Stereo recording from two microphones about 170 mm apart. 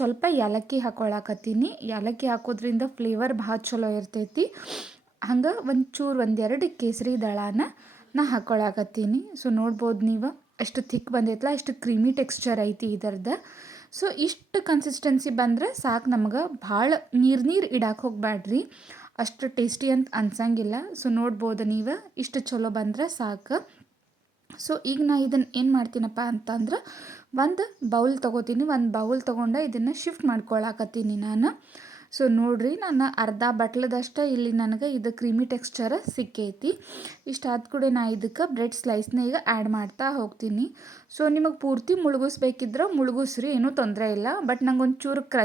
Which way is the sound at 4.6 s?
5° right (ahead or behind).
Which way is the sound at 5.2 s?
20° right (ahead or behind).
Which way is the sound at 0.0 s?
15° right (ahead or behind).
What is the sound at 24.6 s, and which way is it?
Speech, 20° right (ahead or behind).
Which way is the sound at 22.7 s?
25° right (ahead or behind).